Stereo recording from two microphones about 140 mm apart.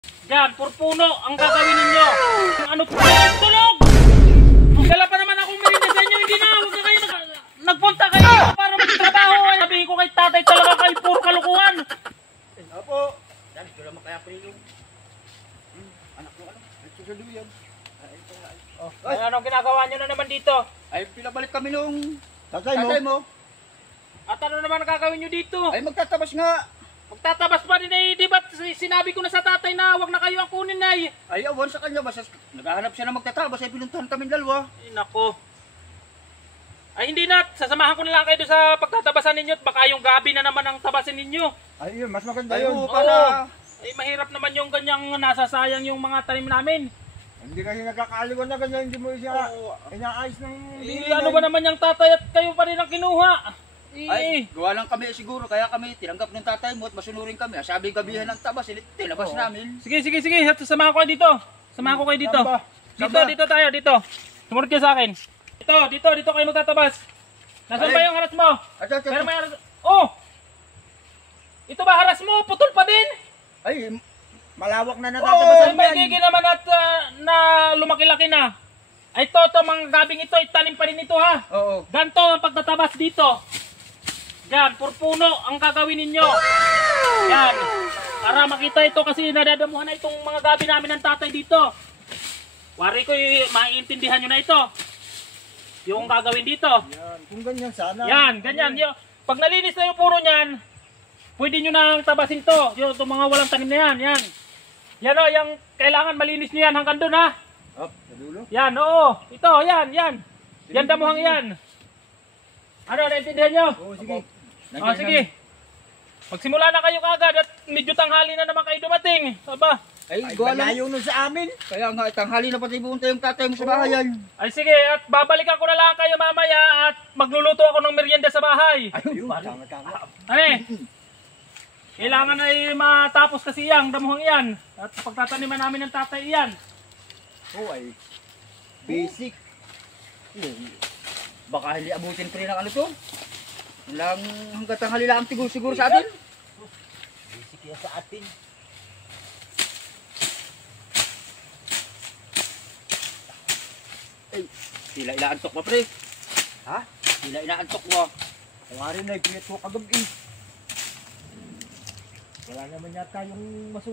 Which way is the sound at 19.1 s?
45° left (ahead or behind).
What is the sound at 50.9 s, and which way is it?
Speech, 10° right (ahead or behind).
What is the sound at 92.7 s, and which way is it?
Speech, 20° left (ahead or behind).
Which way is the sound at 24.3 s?
5° left (ahead or behind).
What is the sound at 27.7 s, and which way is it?
A man's voice, centre (ahead or behind).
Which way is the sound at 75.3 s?
15° right (ahead or behind).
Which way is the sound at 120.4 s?
20° right (ahead or behind).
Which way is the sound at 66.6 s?
20° right (ahead or behind).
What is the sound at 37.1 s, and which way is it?
A man's voice, 5° left (ahead or behind).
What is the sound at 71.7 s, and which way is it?
Speech, 20° right (ahead or behind).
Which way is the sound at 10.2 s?
Centre (ahead or behind).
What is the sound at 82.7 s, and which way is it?
Speech, 10° left (ahead or behind).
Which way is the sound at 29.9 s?
40° left (ahead or behind).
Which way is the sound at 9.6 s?
10° right (ahead or behind).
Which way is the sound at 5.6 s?
Centre (ahead or behind).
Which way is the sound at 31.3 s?
15° right (ahead or behind).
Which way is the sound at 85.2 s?
5° left (ahead or behind).